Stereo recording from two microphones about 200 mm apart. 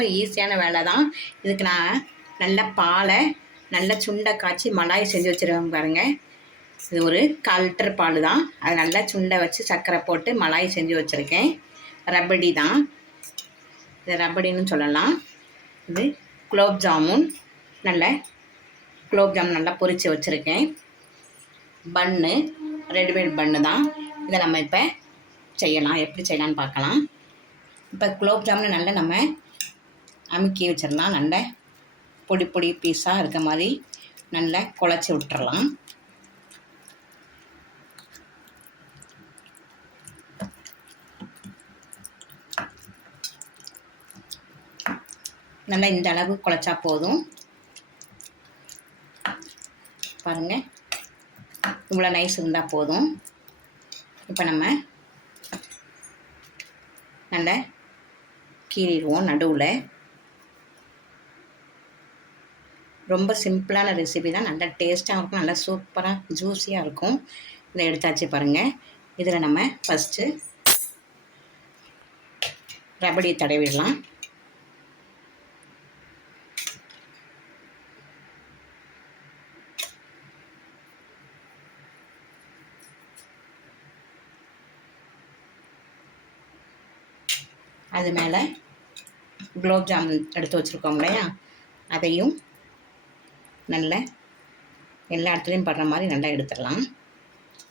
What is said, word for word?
ஈஸியான வேலை தான். இதுக்கு நான் நல்ல பாலை நல்லா சுண்டை காய்ச்சி மலாய் செஞ்சு வச்சுருவேன் பாருங்கள். இது ஒரு கால் லிட்டர் பால் தான். அது நல்லா சுண்டை வச்சு சர்க்கரை போட்டு மலாய் செஞ்சு வச்சுருக்கேன். ரபடி தான், இது ரபடின்னு சொல்லலாம். இது குலோப் ஜாமுன், நல்ல குலோப் ஜாமுன் நல்லா பொரித்து வச்சுருக்கேன். பன்னு, ரெடிமேட் பன்னு தான். இதை நம்ம இப்போ செய்யலாம், எப்படி செய்யலான்னு பார்க்கலாம். இப்போ குலோப் ஜாமுன் நல்லா நம்ம அமுக்கி வச்சிடலாம். நல்ல பொடி பொடி பீஸாக இருக்க மாதிரி நல்லா குழச்சி விட்டுறலாம். நல்லா இந்த அளவு குழச்சா போதும். பாருங்கள், இவ்வளோ நைஸ் இருந்தால் போதும். இப்போ நம்ம நல்லா கீறிடுவோம் நடுவில். ரொம்ப சிம்பிளான ரெசிபி தான், நல்லா டேஸ்ட்டாக இருக்கும், நல்லா சூப்பராக ஜூஸியாக இருக்கும். இதை எடுத்தாச்சு பாருங்கள். இதில் நம்ம ஃபஸ்ட்டு ரபடி தடவிடலாம். அது மேலே குலோப் ஜாமுன் எடுத்து வச்சுருக்கோம் இல்லையா, அதையும் நல்ல எல்லா இடத்துலையும் படுற மாதிரி நல்லா எடுத்துடலாம்.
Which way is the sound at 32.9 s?
65° right (ahead or behind).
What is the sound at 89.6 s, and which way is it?
Speech, 60° right (ahead or behind).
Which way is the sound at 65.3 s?
75° right (ahead or behind).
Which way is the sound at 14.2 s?
60° right (ahead or behind).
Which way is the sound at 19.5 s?
55° right (ahead or behind).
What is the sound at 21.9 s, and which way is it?
A woman's voice, 55° right (ahead or behind).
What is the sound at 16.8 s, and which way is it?
Speech, 60° right (ahead or behind).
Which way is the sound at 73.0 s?
55° right (ahead or behind).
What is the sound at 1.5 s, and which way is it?
Speech, 60° right (ahead or behind).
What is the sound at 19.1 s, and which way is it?
Speech, 55° right (ahead or behind).